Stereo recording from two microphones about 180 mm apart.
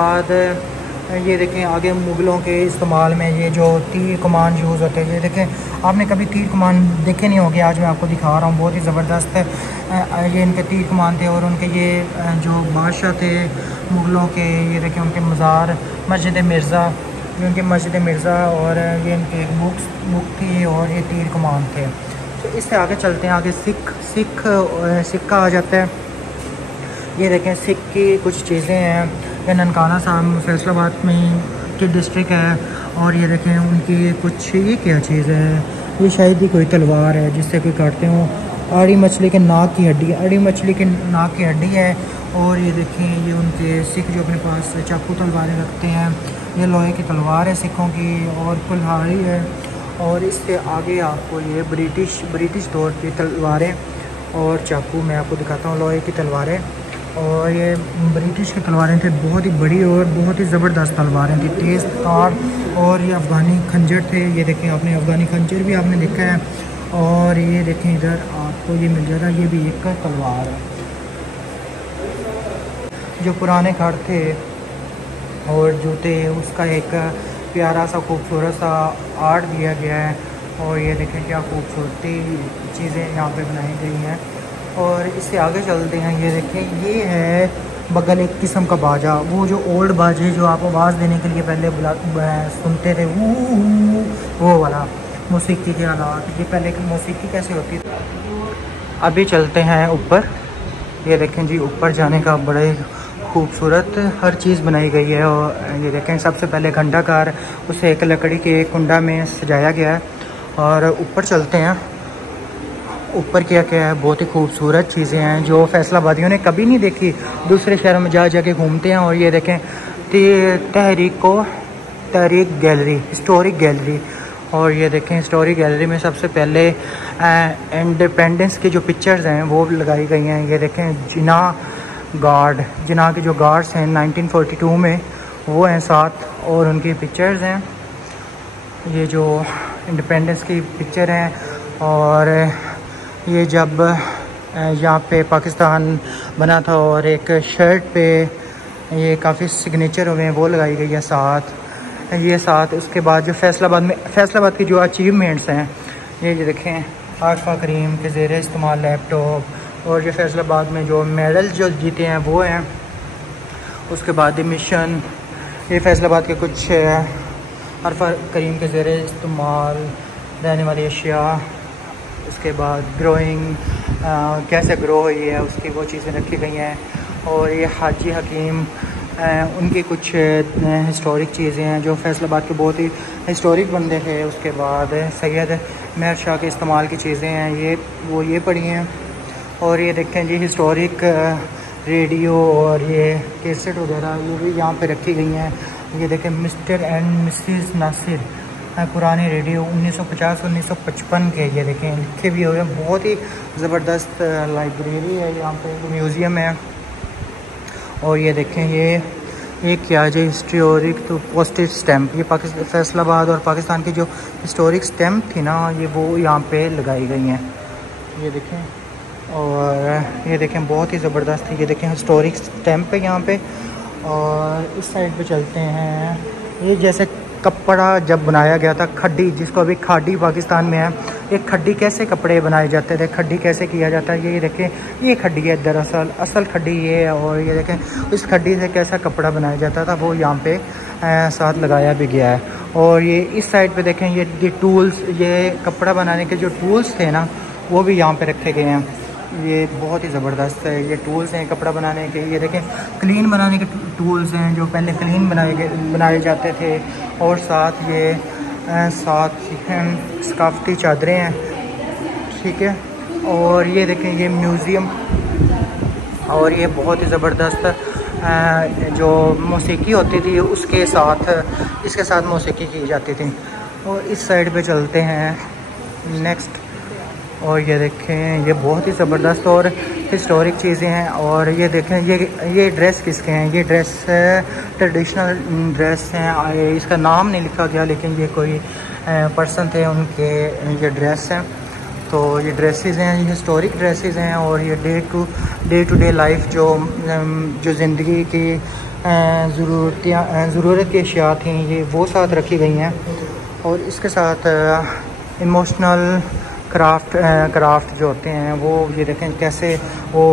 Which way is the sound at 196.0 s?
10° right (ahead or behind).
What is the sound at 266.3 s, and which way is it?
Speech, 15° right (ahead or behind).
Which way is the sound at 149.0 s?
5° right (ahead or behind).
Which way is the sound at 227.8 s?
15° right (ahead or behind).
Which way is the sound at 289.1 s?
5° right (ahead or behind).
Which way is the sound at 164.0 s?
5° right (ahead or behind).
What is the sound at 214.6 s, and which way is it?
Speech, 5° right (ahead or behind).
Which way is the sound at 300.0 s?
15° right (ahead or behind).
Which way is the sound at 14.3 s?
65° right (ahead or behind).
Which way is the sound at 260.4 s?
10° right (ahead or behind).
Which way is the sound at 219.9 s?
Centre (ahead or behind).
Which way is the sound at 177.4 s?
5° right (ahead or behind).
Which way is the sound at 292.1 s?
Centre (ahead or behind).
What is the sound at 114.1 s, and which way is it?
Speech, 25° right (ahead or behind).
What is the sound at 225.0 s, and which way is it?
Speech, 25° right (ahead or behind).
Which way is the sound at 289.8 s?
15° right (ahead or behind).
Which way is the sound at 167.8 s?
10° right (ahead or behind).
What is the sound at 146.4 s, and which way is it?
Speech, 20° right (ahead or behind).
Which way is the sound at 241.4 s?
10° right (ahead or behind).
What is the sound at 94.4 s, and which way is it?
Speech, centre (ahead or behind).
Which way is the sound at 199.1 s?
10° right (ahead or behind).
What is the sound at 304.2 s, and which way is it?
Speech, 20° right (ahead or behind).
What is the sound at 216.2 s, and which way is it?
Speech, 10° right (ahead or behind).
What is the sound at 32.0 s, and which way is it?
Speech, 5° right (ahead or behind).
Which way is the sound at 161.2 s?
5° right (ahead or behind).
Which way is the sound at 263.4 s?
10° right (ahead or behind).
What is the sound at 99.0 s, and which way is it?
Speech, 10° right (ahead or behind).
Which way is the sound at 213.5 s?
15° right (ahead or behind).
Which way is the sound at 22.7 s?
5° right (ahead or behind).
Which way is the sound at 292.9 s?
15° right (ahead or behind).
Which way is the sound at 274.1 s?
15° right (ahead or behind).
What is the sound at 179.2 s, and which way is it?
Speech, 5° right (ahead or behind).